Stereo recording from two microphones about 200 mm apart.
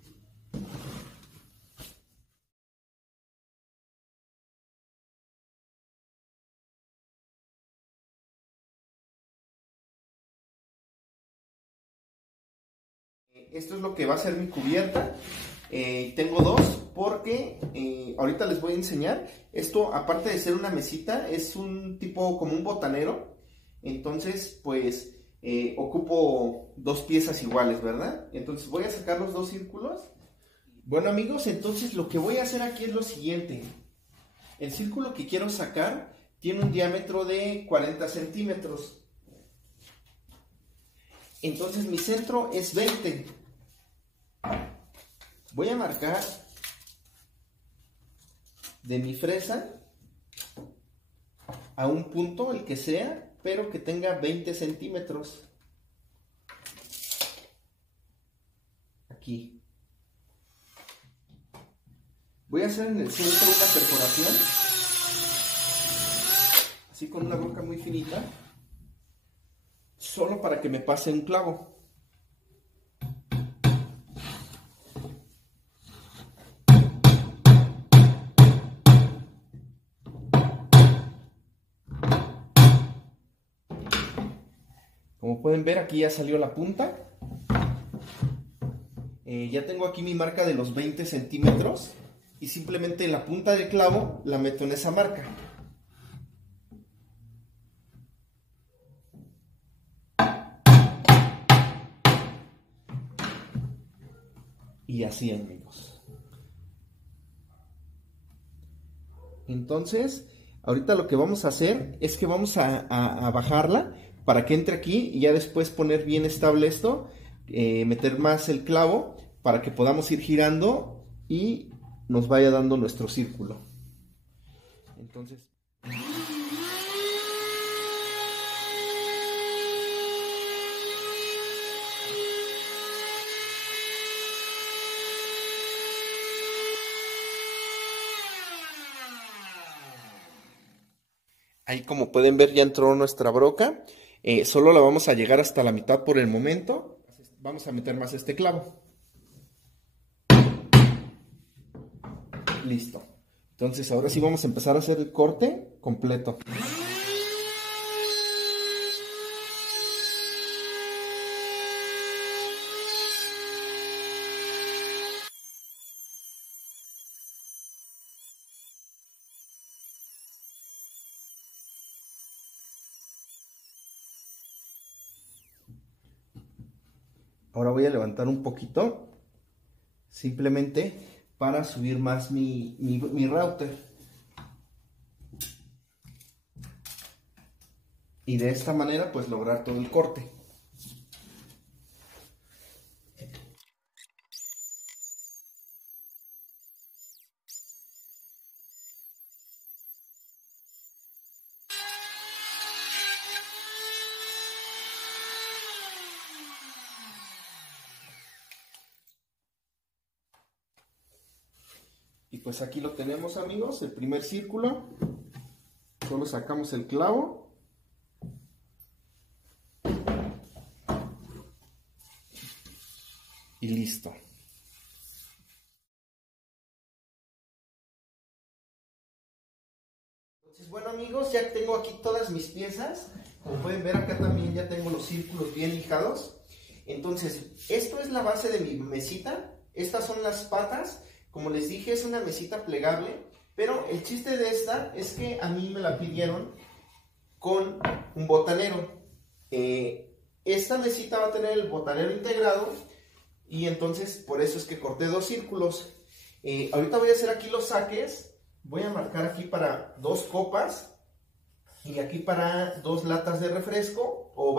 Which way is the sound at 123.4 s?
35° right (ahead or behind).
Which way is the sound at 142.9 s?
20° right (ahead or behind).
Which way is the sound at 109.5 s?
20° right (ahead or behind).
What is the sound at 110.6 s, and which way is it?
Speech, 20° right (ahead or behind).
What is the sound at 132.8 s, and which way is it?
Tools, centre (ahead or behind).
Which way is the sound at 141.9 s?
35° right (ahead or behind).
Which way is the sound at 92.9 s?
35° right (ahead or behind).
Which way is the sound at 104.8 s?
30° right (ahead or behind).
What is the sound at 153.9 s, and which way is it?
Speech, 35° right (ahead or behind).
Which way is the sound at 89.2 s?
30° right (ahead or behind).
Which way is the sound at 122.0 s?
15° right (ahead or behind).